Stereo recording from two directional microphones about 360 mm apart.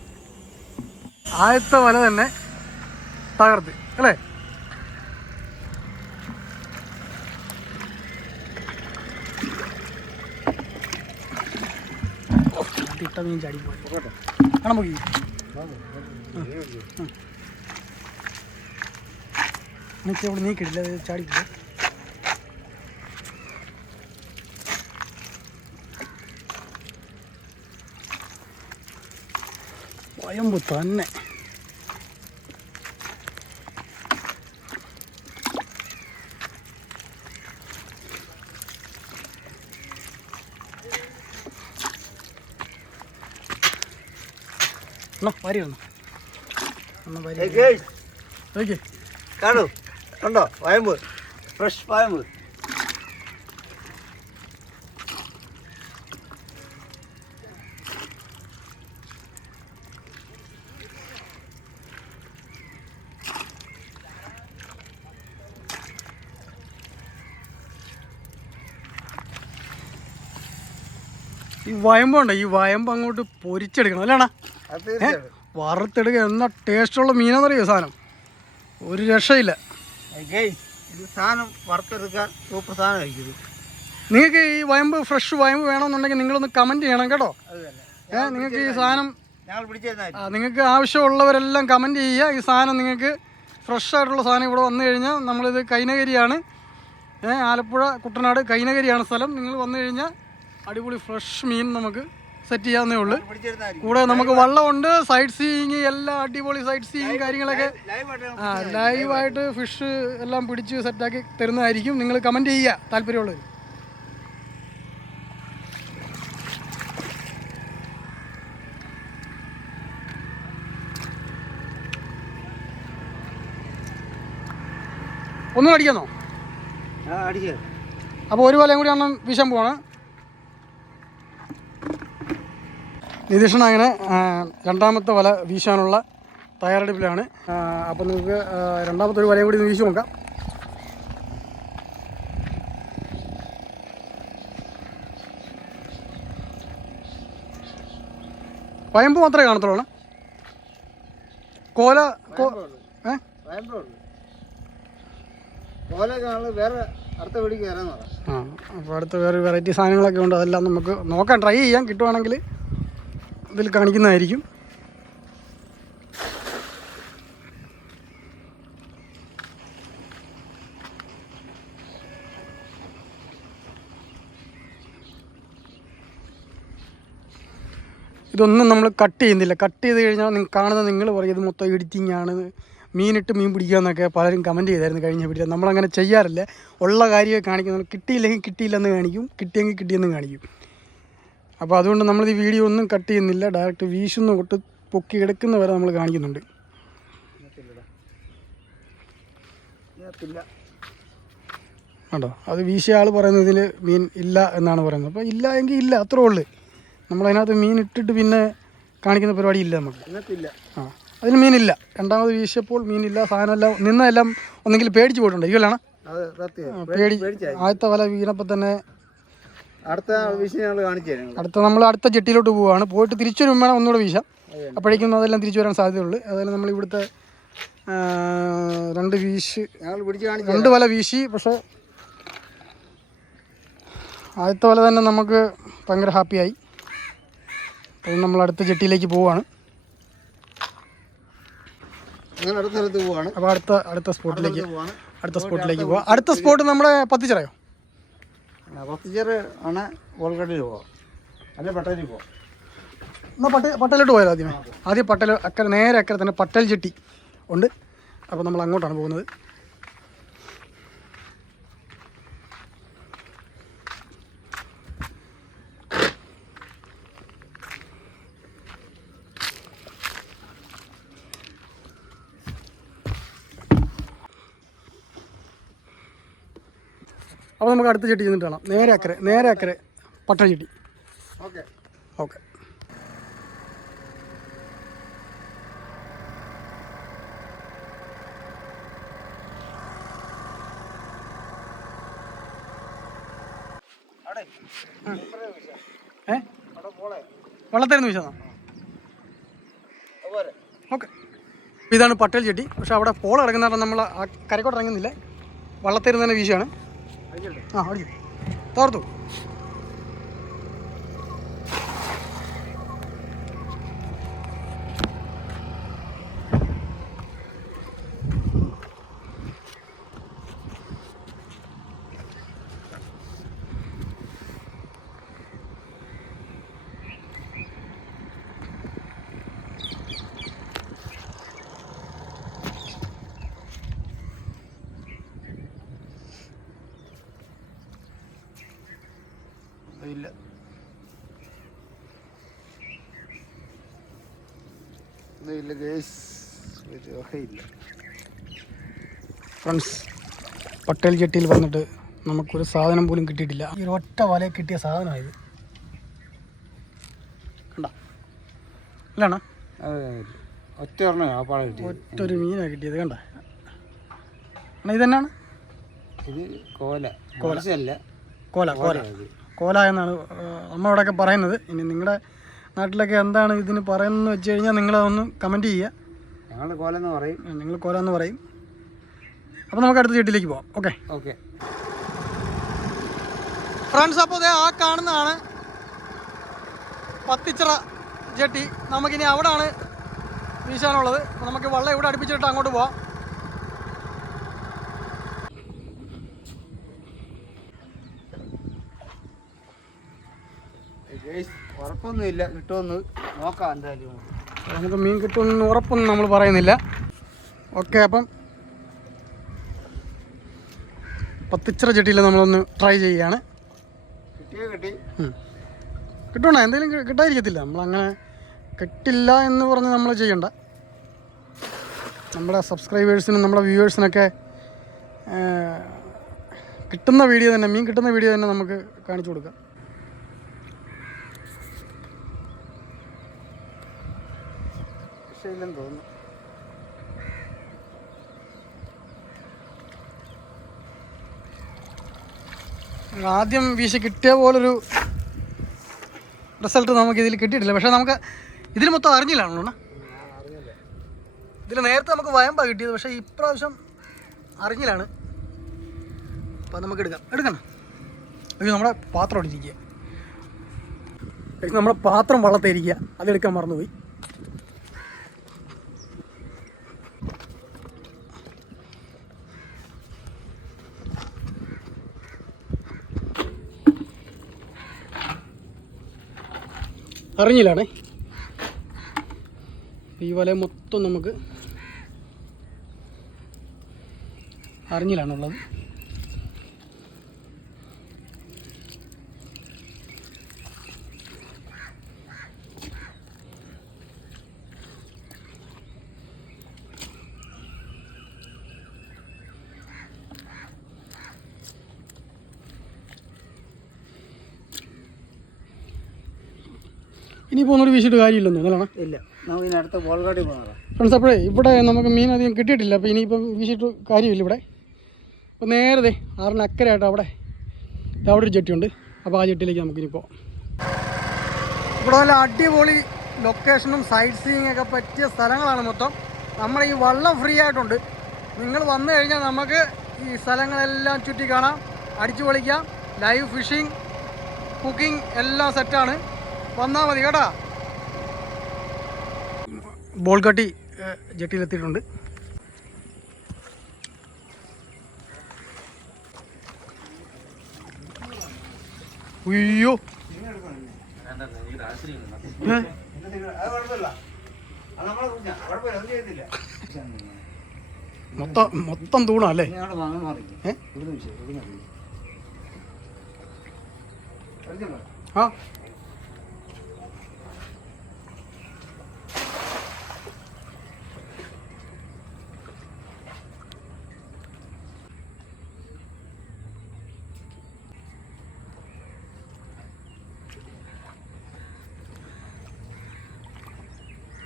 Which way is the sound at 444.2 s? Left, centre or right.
Centre.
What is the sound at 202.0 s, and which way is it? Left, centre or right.
A man's voice, centre.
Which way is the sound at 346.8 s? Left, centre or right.
Centre.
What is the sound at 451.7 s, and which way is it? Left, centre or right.
Speech, centre.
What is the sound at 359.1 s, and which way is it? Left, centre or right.
A man's voice, centre.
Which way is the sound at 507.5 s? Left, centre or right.
Centre.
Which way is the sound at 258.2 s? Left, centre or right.
Centre.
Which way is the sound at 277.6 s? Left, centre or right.
Centre.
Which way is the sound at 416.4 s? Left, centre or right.
Centre.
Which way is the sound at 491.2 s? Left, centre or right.
Centre.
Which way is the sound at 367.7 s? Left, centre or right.
Centre.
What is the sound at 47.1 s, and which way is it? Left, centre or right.
Speech, centre.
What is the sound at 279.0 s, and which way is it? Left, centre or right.
A man's voice, centre.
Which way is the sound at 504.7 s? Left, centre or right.
Centre.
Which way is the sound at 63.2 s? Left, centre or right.
Left.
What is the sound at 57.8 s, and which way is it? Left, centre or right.
Water, left.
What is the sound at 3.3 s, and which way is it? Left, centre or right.
Speech, centre.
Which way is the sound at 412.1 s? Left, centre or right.
Centre.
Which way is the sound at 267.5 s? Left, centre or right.
Centre.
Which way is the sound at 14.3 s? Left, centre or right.
Centre.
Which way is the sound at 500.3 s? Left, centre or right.
Centre.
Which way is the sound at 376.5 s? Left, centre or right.
Centre.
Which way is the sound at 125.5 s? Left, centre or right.
Centre.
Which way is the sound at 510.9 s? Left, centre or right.
Centre.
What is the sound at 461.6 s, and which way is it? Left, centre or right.
Speech, centre.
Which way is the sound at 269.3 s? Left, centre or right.
Centre.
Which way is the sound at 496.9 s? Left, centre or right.
Centre.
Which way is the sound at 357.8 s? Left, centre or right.
Centre.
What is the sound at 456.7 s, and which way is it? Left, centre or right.
Speech, centre.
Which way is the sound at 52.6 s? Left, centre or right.
Centre.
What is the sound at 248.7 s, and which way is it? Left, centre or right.
Speech, centre.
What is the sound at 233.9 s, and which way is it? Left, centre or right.
Speech, centre.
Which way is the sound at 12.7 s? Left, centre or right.
Centre.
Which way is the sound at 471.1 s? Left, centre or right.
Centre.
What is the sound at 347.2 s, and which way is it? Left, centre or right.
Speech, centre.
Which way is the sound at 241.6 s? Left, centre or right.
Centre.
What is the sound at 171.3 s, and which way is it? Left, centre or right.
Vehicle, right.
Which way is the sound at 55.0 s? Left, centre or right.
Left.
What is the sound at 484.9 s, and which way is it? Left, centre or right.
Speech, centre.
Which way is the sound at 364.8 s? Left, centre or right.
Centre.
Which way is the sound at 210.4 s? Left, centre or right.
Centre.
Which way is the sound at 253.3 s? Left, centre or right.
Centre.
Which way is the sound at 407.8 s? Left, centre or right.
Centre.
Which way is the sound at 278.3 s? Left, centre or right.
Centre.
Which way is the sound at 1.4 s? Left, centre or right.
Centre.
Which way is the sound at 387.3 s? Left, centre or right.
Centre.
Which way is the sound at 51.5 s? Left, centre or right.
Centre.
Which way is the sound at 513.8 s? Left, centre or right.
Centre.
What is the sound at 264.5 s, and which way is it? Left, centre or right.
Walk, centre.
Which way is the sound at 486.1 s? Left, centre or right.
Centre.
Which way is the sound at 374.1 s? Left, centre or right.
Centre.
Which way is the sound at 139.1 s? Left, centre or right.
Centre.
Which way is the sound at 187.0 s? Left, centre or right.
Centre.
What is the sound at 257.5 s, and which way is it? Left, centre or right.
Speech, centre.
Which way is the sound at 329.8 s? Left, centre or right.
Centre.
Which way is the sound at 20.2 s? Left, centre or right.
Centre.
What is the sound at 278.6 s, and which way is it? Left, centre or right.
Speech, right.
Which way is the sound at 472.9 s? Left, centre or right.
Centre.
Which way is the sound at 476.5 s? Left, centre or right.
Centre.